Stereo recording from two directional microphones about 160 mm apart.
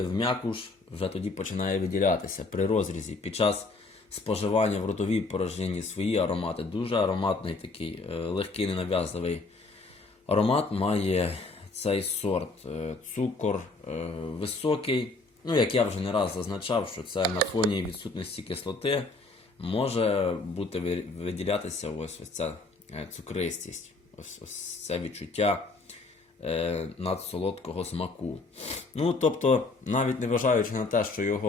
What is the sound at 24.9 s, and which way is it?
Speech, 40° left (ahead or behind).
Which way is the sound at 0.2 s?
35° left (ahead or behind).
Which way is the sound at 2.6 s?
50° left (ahead or behind).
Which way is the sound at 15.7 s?
40° left (ahead or behind).